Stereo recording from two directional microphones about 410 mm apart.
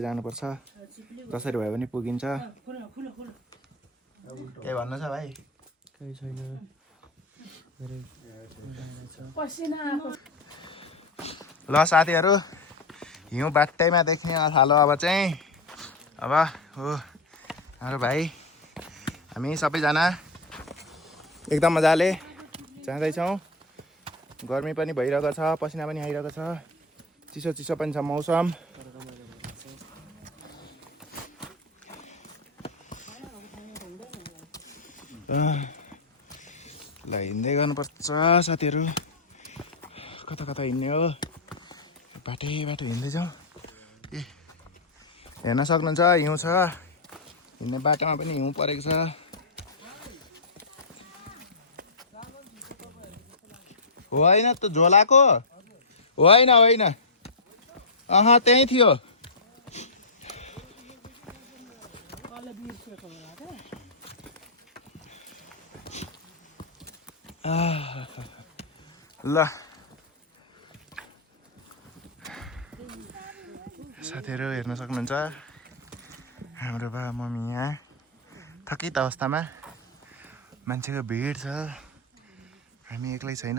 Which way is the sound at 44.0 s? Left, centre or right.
Centre.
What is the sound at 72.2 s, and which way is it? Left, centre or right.
Horse, centre.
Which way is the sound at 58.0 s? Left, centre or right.
Centre.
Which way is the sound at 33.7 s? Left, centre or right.
Centre.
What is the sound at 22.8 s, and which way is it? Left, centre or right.
Speech, centre.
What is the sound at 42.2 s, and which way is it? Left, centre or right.
Speech, centre.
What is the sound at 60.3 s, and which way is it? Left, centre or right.
Clip-clop, centre.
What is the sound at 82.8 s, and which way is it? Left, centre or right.
Speech, centre.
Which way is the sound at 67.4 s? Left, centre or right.
Centre.